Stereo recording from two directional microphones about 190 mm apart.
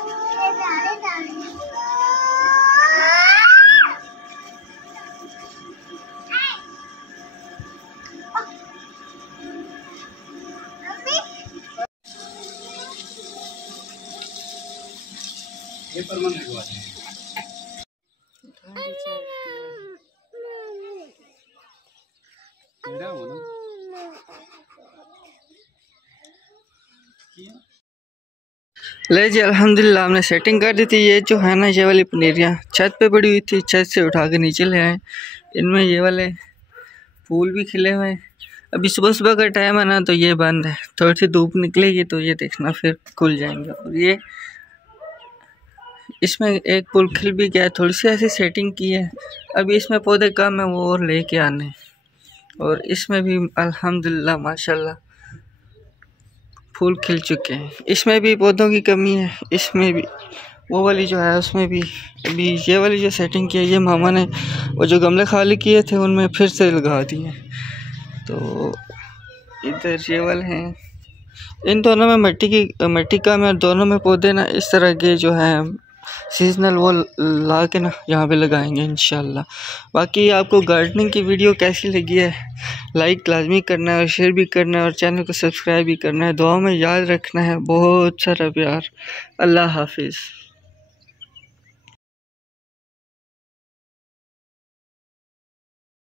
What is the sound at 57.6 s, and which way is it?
Speech, centre (ahead or behind).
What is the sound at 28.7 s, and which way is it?
Speech, centre (ahead or behind).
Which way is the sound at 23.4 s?
25° right (ahead or behind).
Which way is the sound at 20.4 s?
30° right (ahead or behind).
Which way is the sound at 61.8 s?
Centre (ahead or behind).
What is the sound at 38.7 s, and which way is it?
Speech, centre (ahead or behind).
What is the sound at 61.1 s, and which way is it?
Speech, 15° right (ahead or behind).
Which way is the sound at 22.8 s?
15° right (ahead or behind).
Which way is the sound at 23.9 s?
10° right (ahead or behind).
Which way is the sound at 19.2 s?
25° right (ahead or behind).